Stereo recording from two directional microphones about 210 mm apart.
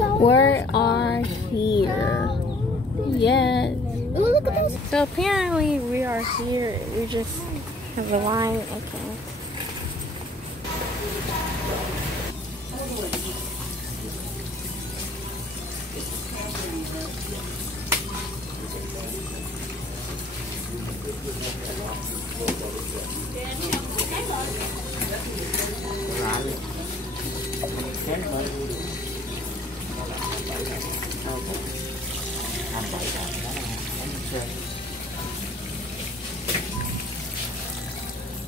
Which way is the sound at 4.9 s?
Centre (ahead or behind).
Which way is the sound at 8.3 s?
15° right (ahead or behind).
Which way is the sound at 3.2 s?
55° left (ahead or behind).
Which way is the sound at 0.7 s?
50° left (ahead or behind).